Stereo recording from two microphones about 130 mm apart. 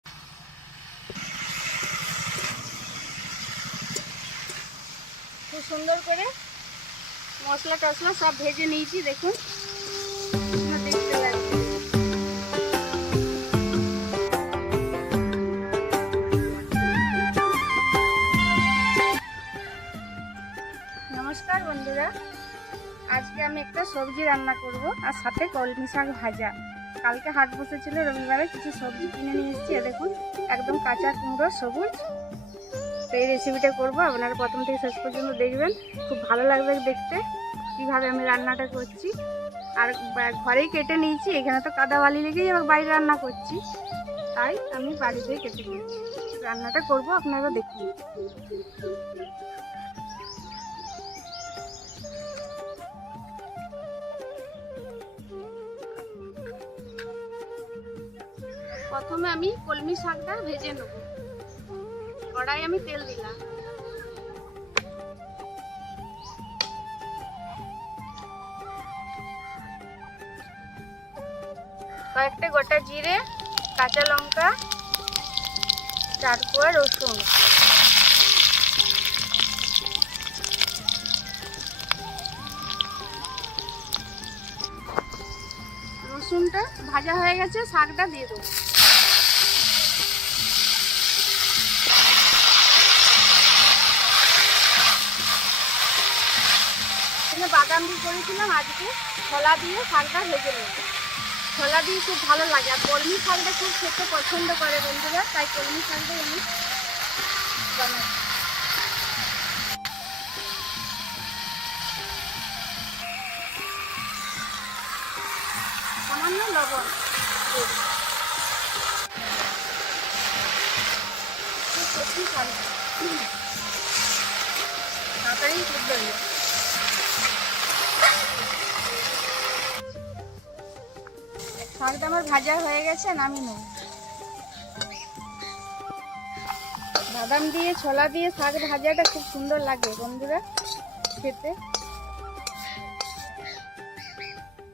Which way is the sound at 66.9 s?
Centre (ahead or behind).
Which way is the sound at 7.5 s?
55° right (ahead or behind).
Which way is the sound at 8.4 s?
90° right.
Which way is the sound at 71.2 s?
Centre (ahead or behind).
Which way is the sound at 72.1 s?
Centre (ahead or behind).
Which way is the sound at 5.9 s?
60° right (ahead or behind).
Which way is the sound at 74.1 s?
10° right (ahead or behind).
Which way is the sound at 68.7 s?
Centre (ahead or behind).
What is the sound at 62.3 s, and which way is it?
Speech, centre (ahead or behind).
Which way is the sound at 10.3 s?
Centre (ahead or behind).